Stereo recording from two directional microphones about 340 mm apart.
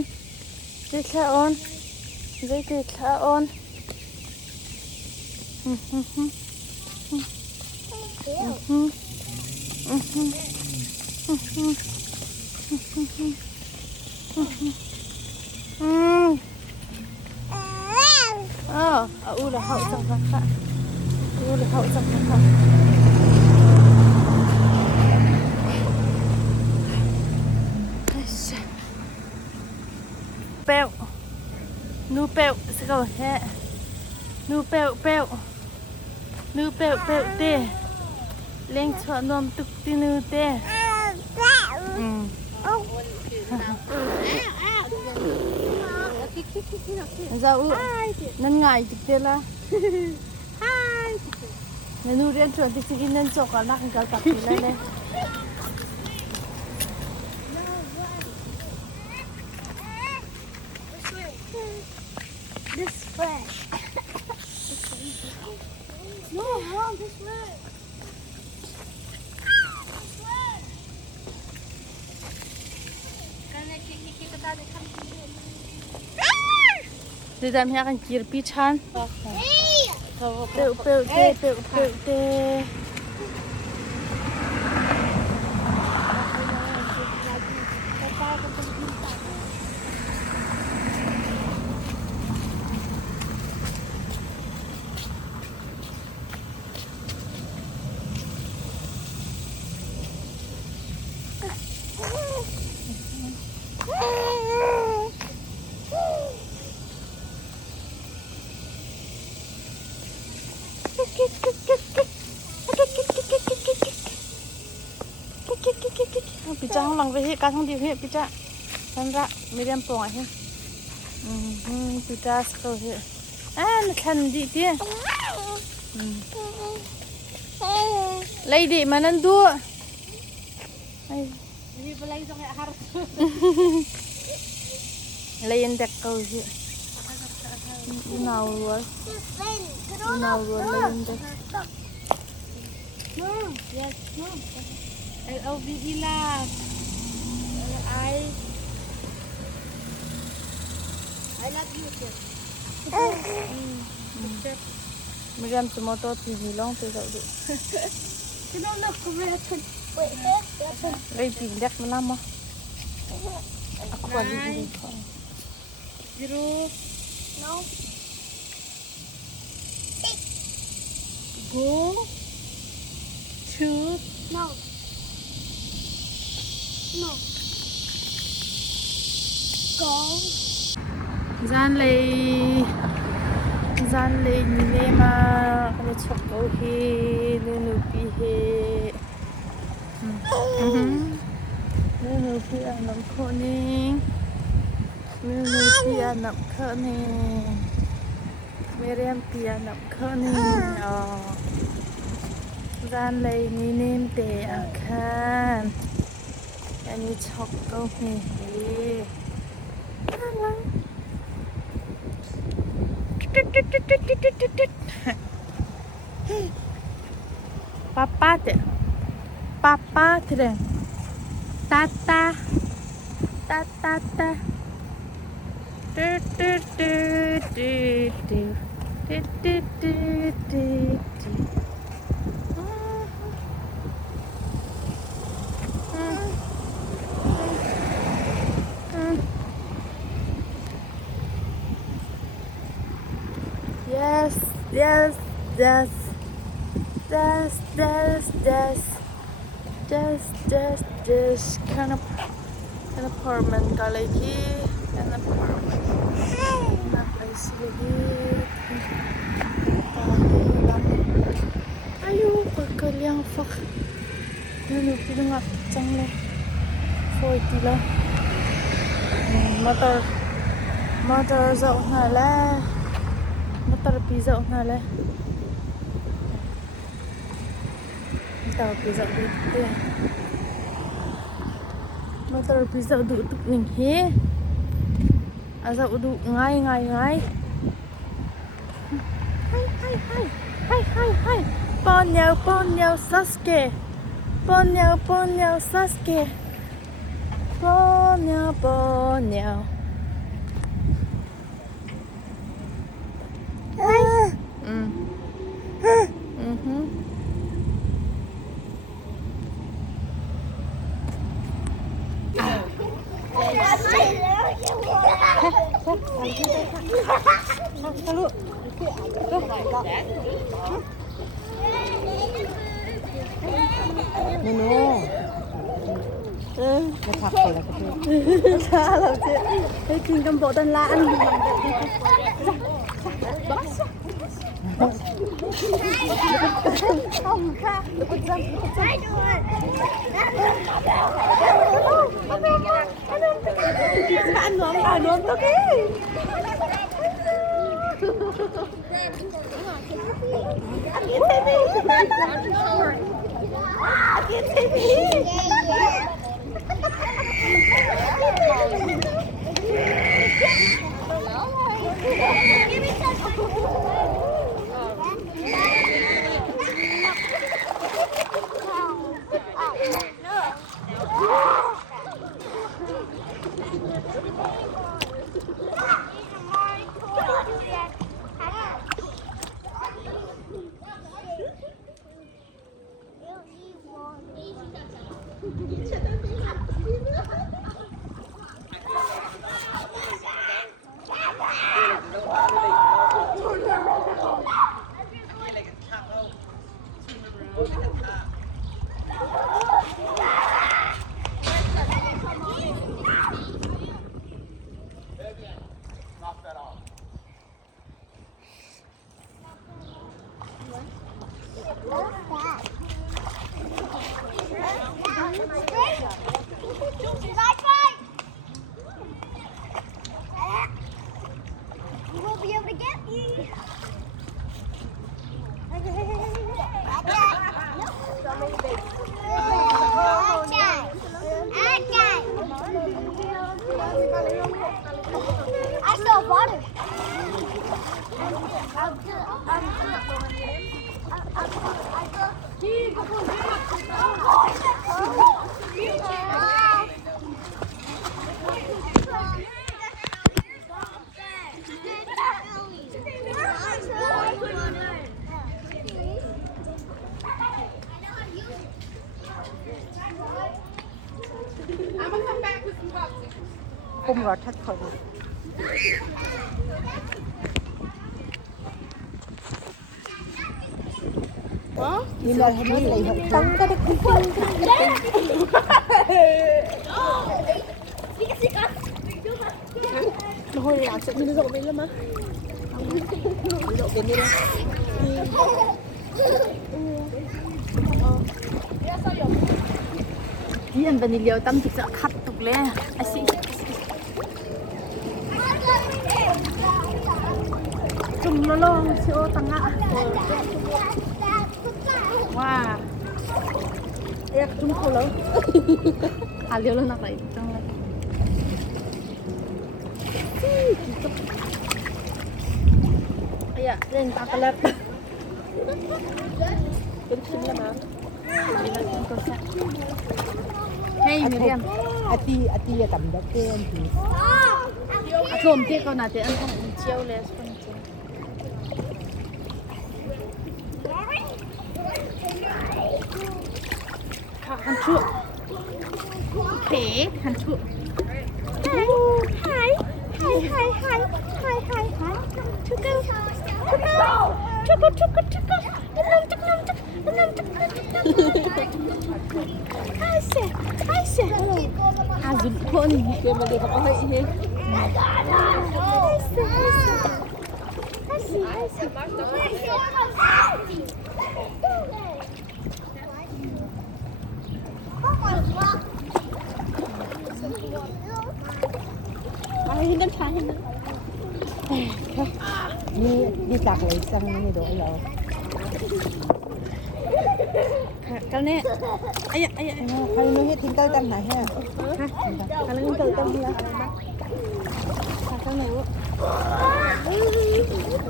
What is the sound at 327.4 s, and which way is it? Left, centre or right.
Speech, centre.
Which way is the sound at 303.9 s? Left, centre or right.
Centre.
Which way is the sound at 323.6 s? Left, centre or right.
Left.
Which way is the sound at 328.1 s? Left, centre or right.
Centre.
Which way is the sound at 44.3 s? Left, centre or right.
Left.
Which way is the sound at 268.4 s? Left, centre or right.
Right.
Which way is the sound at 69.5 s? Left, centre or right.
Centre.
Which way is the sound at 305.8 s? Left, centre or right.
Centre.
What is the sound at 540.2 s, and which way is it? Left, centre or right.
Speech, centre.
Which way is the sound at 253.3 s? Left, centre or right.
Centre.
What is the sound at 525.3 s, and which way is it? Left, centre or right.
Speech, centre.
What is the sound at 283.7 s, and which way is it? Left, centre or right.
Female singing, centre.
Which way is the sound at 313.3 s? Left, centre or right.
Right.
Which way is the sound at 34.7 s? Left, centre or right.
Centre.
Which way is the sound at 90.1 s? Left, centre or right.
Right.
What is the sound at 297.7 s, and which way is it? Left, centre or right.
Female singing, centre.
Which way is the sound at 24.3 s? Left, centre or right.
Centre.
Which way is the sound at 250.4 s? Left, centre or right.
Centre.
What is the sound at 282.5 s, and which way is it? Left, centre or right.
Speech, centre.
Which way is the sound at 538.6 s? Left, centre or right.
Centre.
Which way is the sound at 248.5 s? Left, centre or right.
Centre.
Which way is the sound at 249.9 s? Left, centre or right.
Centre.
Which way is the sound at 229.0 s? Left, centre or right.
Centre.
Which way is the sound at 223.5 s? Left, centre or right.
Centre.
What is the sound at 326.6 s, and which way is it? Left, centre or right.
Speech, centre.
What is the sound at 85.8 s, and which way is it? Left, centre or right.
Vehicle, centre.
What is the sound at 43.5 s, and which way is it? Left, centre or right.
Snake, centre.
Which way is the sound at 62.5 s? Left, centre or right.
Centre.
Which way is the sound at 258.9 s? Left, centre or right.
Right.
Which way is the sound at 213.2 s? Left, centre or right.
Centre.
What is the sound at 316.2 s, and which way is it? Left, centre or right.
Speech, centre.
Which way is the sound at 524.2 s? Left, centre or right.
Right.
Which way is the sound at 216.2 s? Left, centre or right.
Centre.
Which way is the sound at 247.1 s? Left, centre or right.
Centre.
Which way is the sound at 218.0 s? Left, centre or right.
Centre.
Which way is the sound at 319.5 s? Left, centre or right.
Centre.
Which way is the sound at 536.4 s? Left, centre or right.
Right.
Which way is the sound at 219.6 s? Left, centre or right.
Centre.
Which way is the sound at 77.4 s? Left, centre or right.
Centre.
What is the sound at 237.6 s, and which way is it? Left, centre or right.
Vehicle, right.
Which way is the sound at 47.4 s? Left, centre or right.
Centre.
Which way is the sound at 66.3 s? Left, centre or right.
Centre.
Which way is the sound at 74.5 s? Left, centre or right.
Centre.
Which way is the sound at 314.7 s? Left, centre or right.
Right.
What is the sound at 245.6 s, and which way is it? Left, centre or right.
Speech, centre.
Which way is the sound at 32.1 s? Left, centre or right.
Centre.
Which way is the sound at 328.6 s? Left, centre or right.
Centre.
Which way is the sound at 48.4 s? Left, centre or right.
Right.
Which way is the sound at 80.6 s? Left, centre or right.
Centre.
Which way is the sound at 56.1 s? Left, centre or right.
Left.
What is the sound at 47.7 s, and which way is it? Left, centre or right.
Speech, centre.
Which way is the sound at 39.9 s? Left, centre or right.
Centre.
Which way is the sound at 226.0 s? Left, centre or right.
Centre.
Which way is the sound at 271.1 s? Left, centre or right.
Centre.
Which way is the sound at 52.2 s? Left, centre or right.
Right.